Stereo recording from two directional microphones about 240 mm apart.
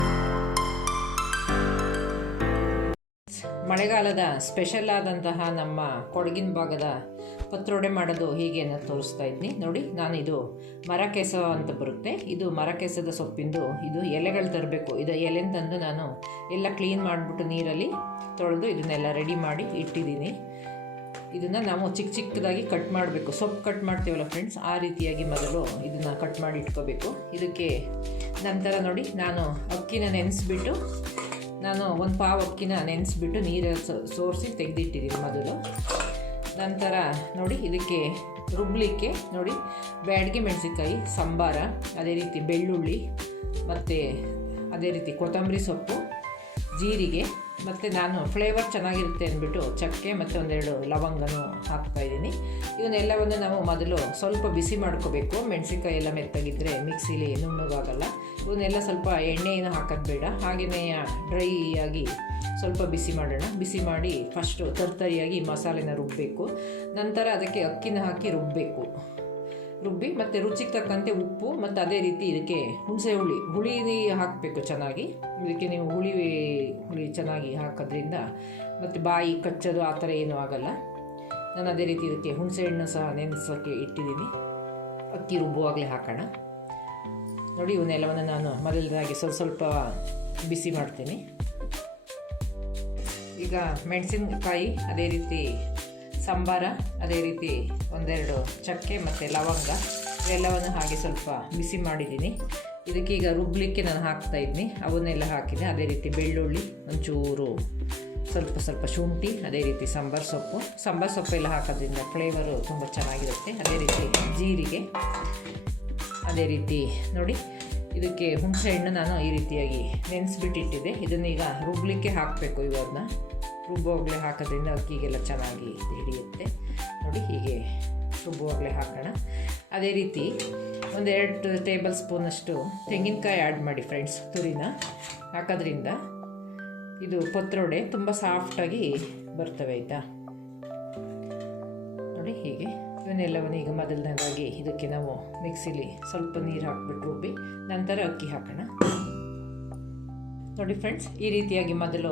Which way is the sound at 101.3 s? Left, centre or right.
Left.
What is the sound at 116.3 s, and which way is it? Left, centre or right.
Speech, left.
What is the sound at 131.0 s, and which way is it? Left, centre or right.
Speech, left.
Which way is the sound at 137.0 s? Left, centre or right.
Left.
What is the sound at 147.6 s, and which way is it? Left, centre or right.
Speech, left.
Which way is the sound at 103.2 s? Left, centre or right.
Left.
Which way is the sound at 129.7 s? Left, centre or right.
Left.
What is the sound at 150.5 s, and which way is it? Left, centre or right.
Speech, left.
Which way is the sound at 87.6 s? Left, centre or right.
Left.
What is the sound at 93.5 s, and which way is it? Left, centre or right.
Speech, left.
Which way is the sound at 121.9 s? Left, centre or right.
Left.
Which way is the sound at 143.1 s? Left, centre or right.
Left.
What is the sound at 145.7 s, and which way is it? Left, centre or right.
Speech, left.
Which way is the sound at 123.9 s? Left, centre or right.
Left.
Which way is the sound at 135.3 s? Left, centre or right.
Left.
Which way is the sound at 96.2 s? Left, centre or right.
Left.